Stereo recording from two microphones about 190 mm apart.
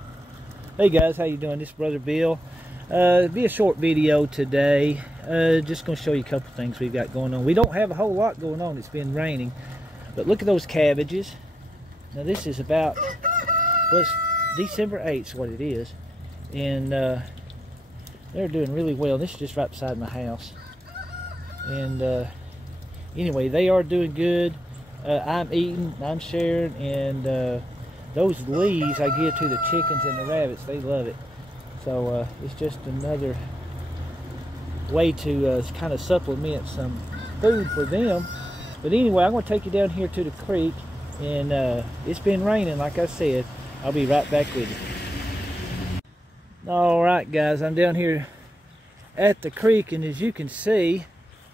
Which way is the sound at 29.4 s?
50° right (ahead or behind).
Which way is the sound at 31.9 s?
5° left (ahead or behind).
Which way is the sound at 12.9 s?
45° right (ahead or behind).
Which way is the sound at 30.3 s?
10° right (ahead or behind).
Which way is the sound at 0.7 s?
10° right (ahead or behind).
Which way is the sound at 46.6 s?
10° right (ahead or behind).